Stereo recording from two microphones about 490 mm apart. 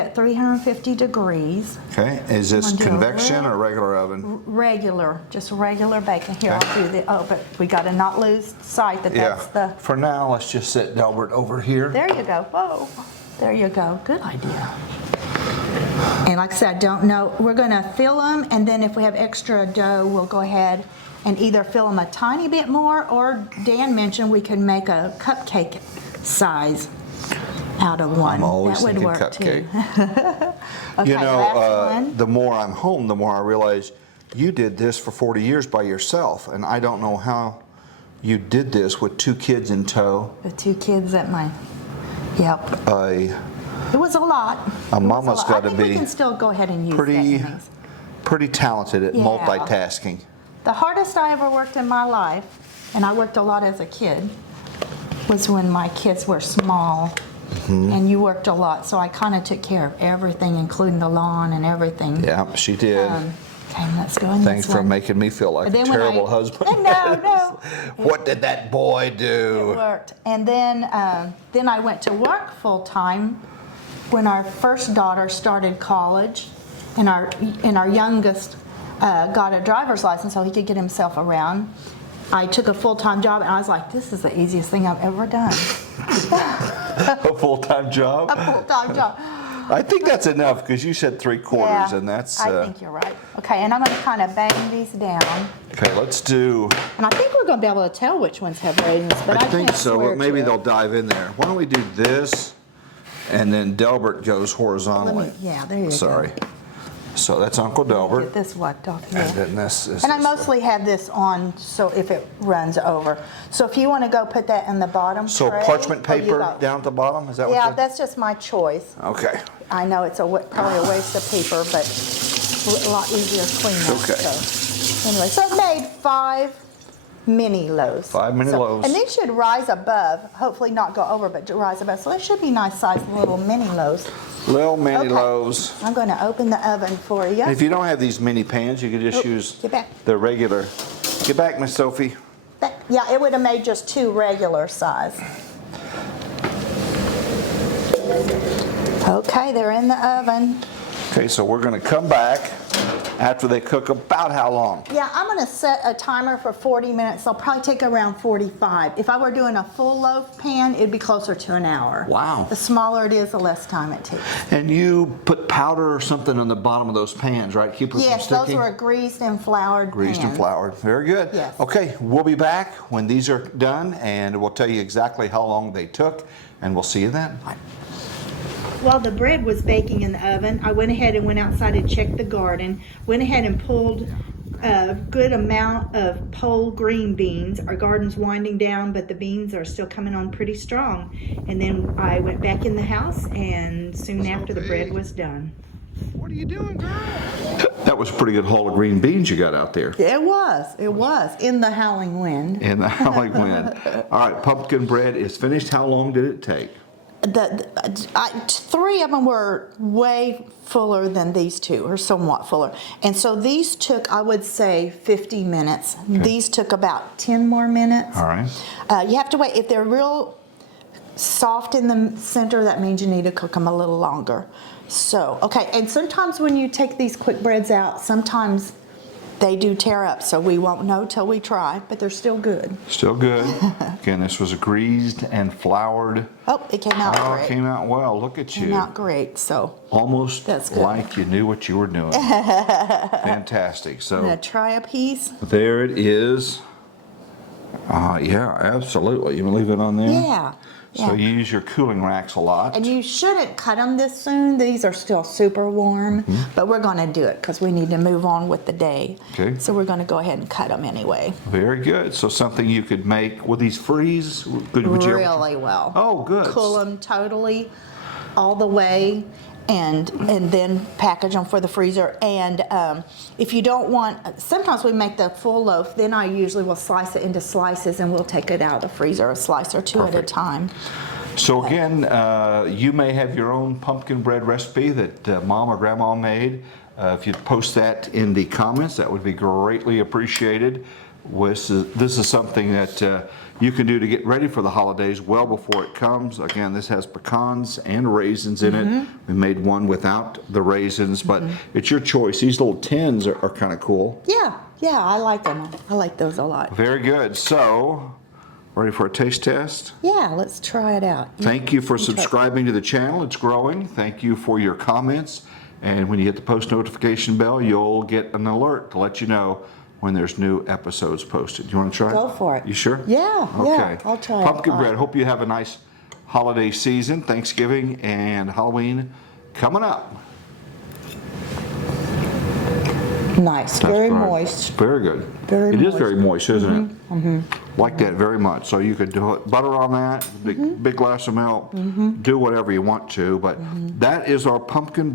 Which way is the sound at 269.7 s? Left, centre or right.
Right.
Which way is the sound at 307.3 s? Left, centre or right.
Left.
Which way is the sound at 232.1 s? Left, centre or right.
Right.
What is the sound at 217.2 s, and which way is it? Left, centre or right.
A woman's voice, right.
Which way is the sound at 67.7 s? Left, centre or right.
Right.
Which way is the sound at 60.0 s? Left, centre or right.
Left.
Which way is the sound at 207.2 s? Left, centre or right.
Right.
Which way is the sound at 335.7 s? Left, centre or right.
Left.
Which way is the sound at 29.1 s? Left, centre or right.
Left.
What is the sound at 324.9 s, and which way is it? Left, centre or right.
Speech, left.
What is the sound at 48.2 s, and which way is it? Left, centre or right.
Speech, right.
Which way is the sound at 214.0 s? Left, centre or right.
Right.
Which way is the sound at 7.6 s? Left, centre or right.
Left.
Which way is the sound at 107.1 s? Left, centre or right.
Right.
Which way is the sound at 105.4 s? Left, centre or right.
Left.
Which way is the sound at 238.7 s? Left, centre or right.
Right.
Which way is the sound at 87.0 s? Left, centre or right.
Right.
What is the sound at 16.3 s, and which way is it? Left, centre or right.
A woman's voice, left.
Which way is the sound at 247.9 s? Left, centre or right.
Left.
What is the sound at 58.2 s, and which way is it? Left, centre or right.
Speech, left.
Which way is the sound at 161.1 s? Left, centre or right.
Left.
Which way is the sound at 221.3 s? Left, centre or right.
Right.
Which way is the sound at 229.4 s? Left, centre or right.
Right.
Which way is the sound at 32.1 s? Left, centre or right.
Right.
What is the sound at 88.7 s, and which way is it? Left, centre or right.
A woman's voice, left.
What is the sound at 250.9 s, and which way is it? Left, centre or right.
Speech, left.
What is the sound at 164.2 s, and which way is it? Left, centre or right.
Speech, right.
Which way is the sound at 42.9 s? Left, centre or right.
Right.